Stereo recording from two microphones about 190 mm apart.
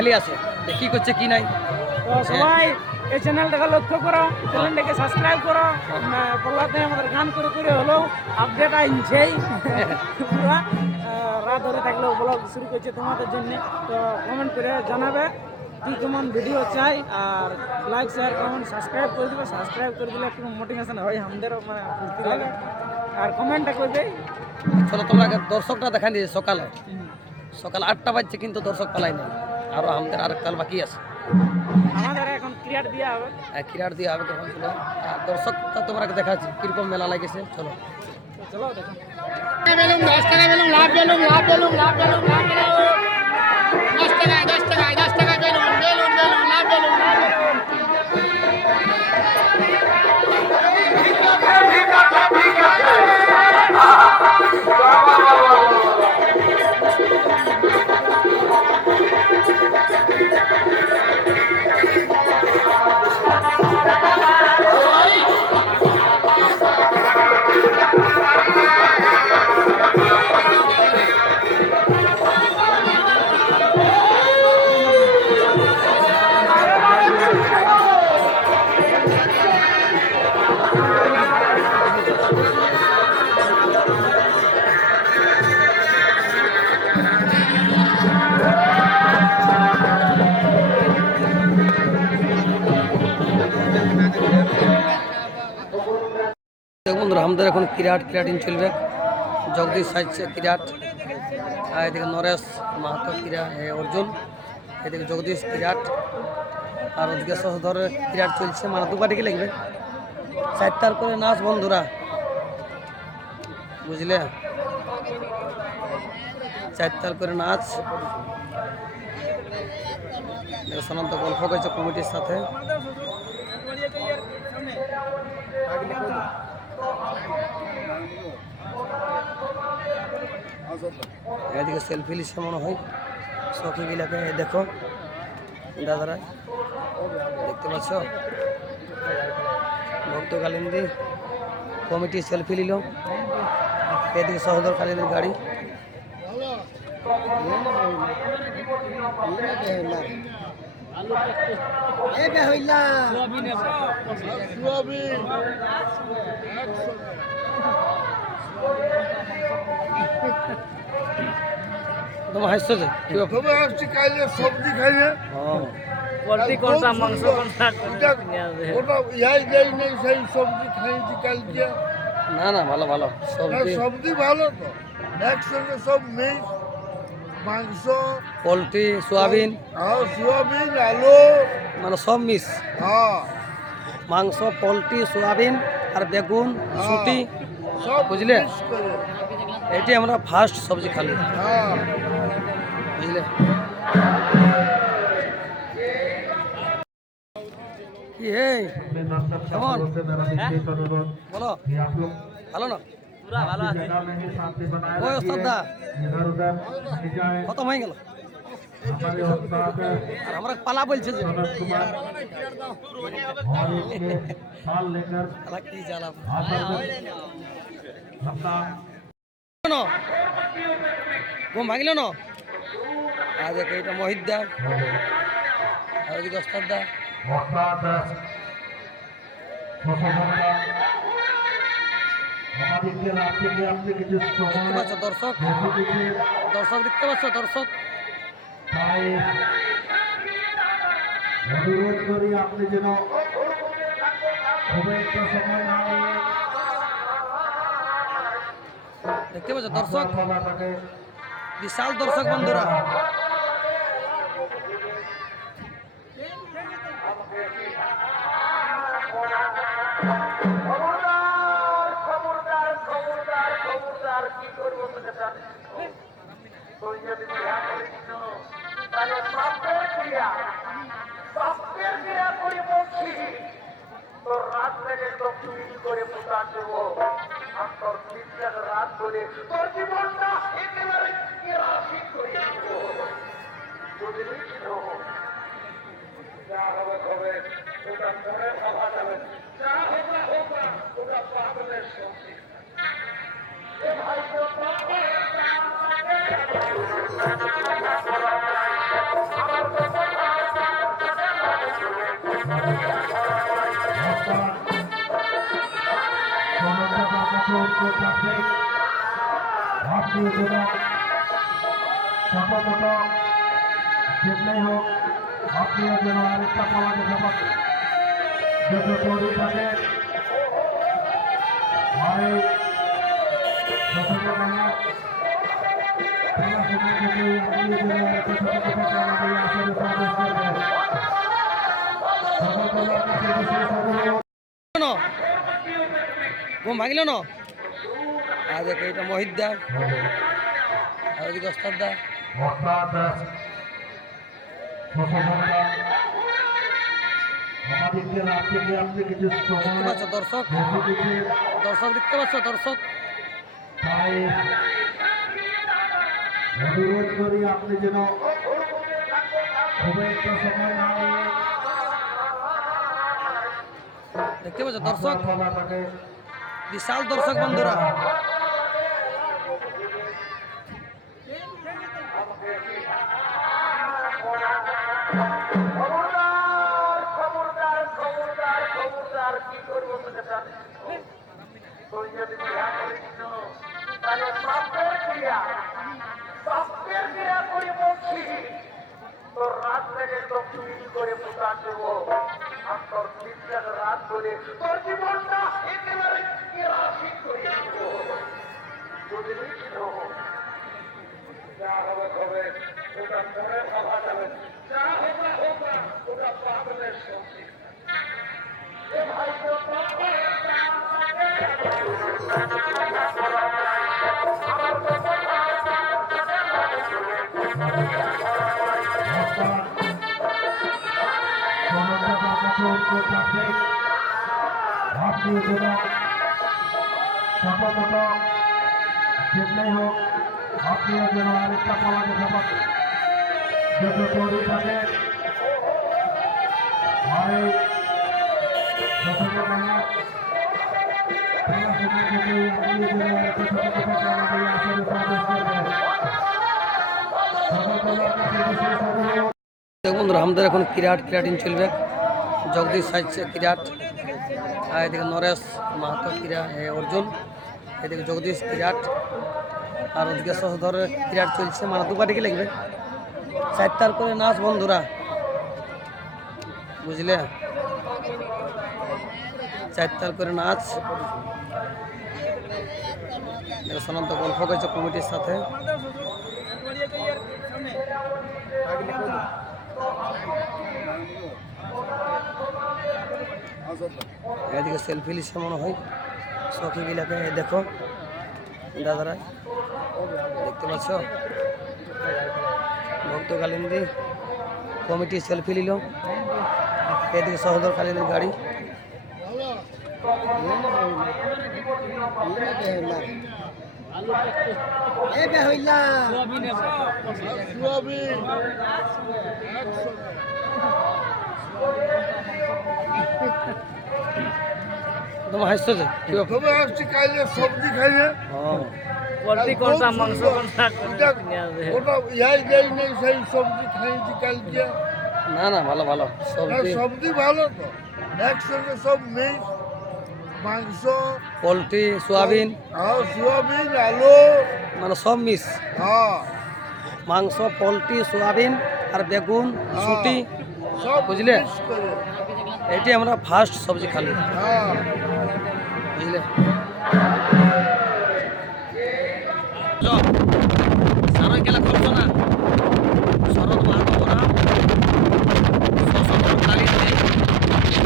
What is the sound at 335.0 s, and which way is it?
Music, 70° right (ahead or behind).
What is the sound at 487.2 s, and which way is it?
Speech, 25° right (ahead or behind).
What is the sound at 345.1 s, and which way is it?
Music, 70° right (ahead or behind).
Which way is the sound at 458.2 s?
15° right (ahead or behind).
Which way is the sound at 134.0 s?
5° right (ahead or behind).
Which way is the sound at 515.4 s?
5° right (ahead or behind).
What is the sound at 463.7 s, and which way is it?
A man's voice, 25° right (ahead or behind).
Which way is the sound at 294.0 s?
25° right (ahead or behind).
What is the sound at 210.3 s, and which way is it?
A man's voice, 5° right (ahead or behind).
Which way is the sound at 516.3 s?
30° right (ahead or behind).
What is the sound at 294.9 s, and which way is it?
Music, 55° right (ahead or behind).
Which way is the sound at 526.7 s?
25° right (ahead or behind).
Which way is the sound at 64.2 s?
10° left (ahead or behind).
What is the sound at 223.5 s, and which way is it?
Speech, 70° right (ahead or behind).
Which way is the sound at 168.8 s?
20° right (ahead or behind).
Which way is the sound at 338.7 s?
70° right (ahead or behind).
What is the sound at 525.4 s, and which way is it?
Speech, 5° right (ahead or behind).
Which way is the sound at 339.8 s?
70° right (ahead or behind).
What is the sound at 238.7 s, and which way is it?
Music, 70° right (ahead or behind).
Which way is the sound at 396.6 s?
30° left (ahead or behind).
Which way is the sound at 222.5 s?
70° right (ahead or behind).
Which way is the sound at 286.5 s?
55° right (ahead or behind).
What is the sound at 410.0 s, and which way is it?
Music, 55° right (ahead or behind).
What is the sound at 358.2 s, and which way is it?
Music, 45° right (ahead or behind).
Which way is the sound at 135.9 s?
10° right (ahead or behind).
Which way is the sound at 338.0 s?
70° right (ahead or behind).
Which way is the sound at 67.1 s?
15° left (ahead or behind).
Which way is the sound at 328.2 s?
35° right (ahead or behind).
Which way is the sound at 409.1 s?
25° right (ahead or behind).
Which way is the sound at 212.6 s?
10° right (ahead or behind).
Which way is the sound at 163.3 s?
30° right (ahead or behind).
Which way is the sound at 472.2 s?
50° right (ahead or behind).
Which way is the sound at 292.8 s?
65° right (ahead or behind).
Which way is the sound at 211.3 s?
65° right (ahead or behind).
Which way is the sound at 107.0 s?
15° right (ahead or behind).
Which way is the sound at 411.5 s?
35° right (ahead or behind).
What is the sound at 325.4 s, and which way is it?
Music, 45° right (ahead or behind).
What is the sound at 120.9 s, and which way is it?
Speech, 15° right (ahead or behind).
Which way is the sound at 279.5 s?
10° left (ahead or behind).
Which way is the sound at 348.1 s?
70° right (ahead or behind).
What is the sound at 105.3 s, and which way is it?
Speech, 10° right (ahead or behind).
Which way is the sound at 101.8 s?
10° right (ahead or behind).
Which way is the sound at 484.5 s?
15° right (ahead or behind).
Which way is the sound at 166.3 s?
10° left (ahead or behind).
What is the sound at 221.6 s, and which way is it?
A man's voice, centre (ahead or behind).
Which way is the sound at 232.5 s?
70° right (ahead or behind).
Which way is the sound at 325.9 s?
70° right (ahead or behind).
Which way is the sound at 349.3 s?
30° right (ahead or behind).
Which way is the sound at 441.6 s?
75° right (ahead or behind).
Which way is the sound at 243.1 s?
50° right (ahead or behind).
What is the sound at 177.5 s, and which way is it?
Speech, 15° right (ahead or behind).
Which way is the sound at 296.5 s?
30° right (ahead or behind).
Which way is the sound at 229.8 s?
70° right (ahead or behind).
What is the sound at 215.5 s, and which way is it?
A man's voice, centre (ahead or behind).